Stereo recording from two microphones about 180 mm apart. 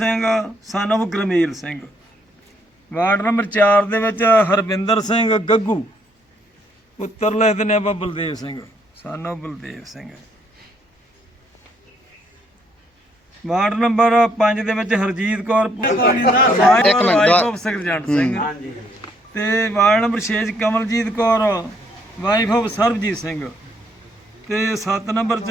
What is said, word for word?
Singh son of Gurmel Singh. Ward number ਚਾਰ ਦੇ ਵਿੱਚ ਹਰਵਿੰਦਰ ਸਿੰਘ ਗੱਗੂ, ਪੁੱਤਰ ਲਿਖ ਦਿੰਦੇ ਆਪਾਂ Baldev Singh son of Baldev Singh. Ward number ਪੰਜ ਦੇ ਵਿੱਚ Harjeet Kaur wife of sergeant Singh ਤੇ ਵਾਰਡ ਨੰਬਰ ਛੇ 'ਚ ਕਮਲਜੀਤ ਕੌਰ ਵਾਈਫ ਆਫ ਸਰਬਜੀਤ ਸਿੰਘ ਤੇ ਸੱਤ ਨੰਬਰ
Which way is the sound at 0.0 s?
Centre (ahead or behind).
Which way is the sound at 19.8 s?
Centre (ahead or behind).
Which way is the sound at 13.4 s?
5° right (ahead or behind).